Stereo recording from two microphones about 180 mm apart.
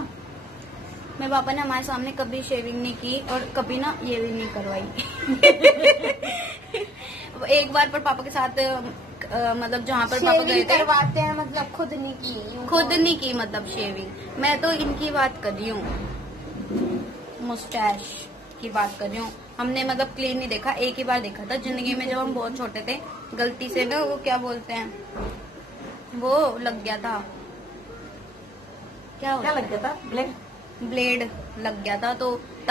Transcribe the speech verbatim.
मेरे पापा ने हमारे सामने कभी शेविंग नहीं की और कभी ना ये भी नहीं करवाई। एक बार पर पापा के साथ आ, मतलब जहाँ पर पापा गए थे करवाते हैं, मतलब खुद नहीं की खुद नहीं की मतलब शेविंग। मैं तो इनकी बात कर रही हूँ, मुस्टैश की बात कर रही हूँ। हमने मतलब क्लीन नहीं देखा, एक ही बार देखा था जिंदगी में जब हम बहुत छोटे थे। गलती से ना वो क्या बोलते हैं, वो लग गया था, क्या क्या लग गया था, ब्लेड ब्लेड लग गया था तो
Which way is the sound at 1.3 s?
10° right (ahead or behind).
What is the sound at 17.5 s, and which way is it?
A woman's voice, 10° right (ahead or behind).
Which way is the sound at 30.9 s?
Centre (ahead or behind).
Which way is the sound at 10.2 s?
20° right (ahead or behind).